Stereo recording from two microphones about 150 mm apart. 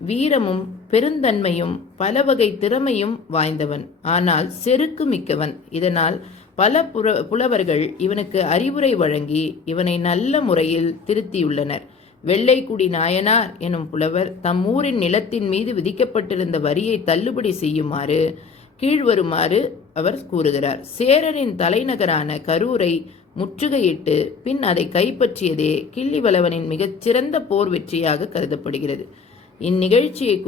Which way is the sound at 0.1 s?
45° left (ahead or behind).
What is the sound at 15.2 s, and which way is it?
Speech, 45° left (ahead or behind).